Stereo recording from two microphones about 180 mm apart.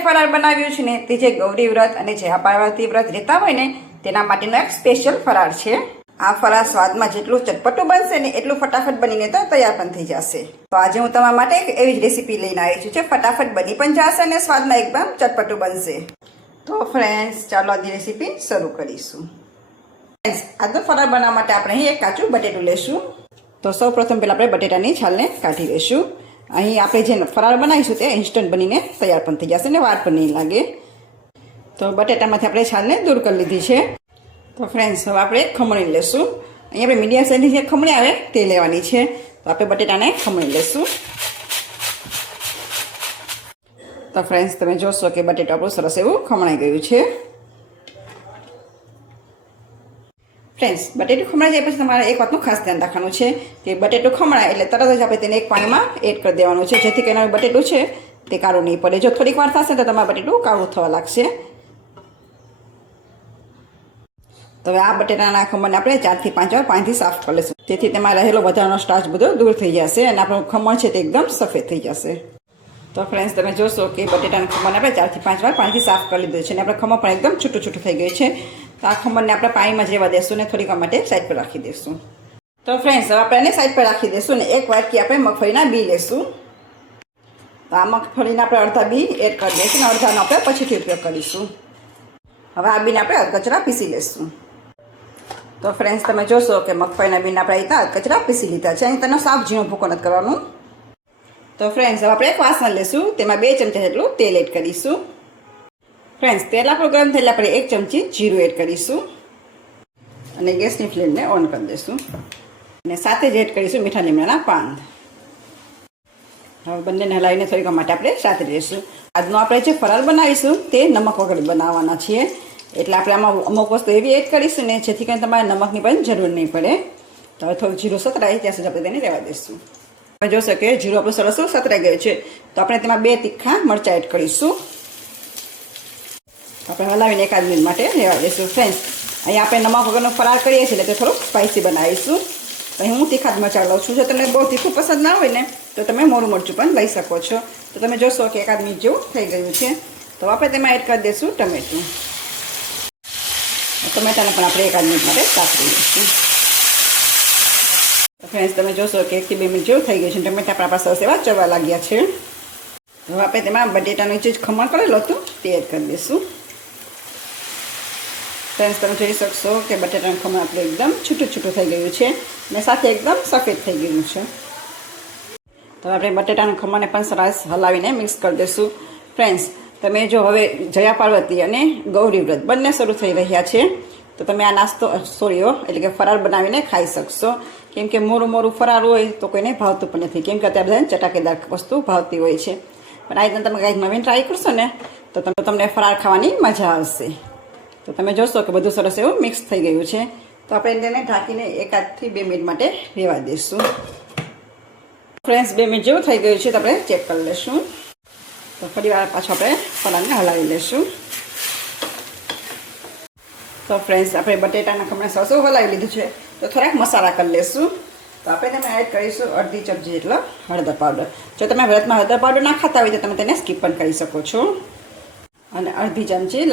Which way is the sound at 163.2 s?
45° right (ahead or behind).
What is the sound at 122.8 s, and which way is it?
A woman's voice, 40° right (ahead or behind).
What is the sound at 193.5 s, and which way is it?
Speech, 35° right (ahead or behind).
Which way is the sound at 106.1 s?
35° right (ahead or behind).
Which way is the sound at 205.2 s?
30° right (ahead or behind).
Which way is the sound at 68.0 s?
40° right (ahead or behind).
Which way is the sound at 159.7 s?
40° right (ahead or behind).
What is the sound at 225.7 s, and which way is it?
Speech, 30° right (ahead or behind).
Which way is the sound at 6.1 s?
10° right (ahead or behind).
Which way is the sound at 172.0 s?
35° right (ahead or behind).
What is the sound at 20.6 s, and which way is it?
A woman's voice, 30° right (ahead or behind).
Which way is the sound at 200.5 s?
55° right (ahead or behind).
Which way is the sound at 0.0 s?
10° right (ahead or behind).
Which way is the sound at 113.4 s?
40° right (ahead or behind).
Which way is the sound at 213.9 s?
45° right (ahead or behind).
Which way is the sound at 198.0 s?
35° right (ahead or behind).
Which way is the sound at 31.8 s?
45° right (ahead or behind).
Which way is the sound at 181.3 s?
35° right (ahead or behind).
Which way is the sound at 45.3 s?
45° right (ahead or behind).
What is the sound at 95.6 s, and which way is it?
A woman's voice, 25° right (ahead or behind).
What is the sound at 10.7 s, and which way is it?
A woman's voice, 15° right (ahead or behind).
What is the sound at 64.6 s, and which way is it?
Speech, 45° right (ahead or behind).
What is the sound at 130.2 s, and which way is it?
A woman's voice, 50° right (ahead or behind).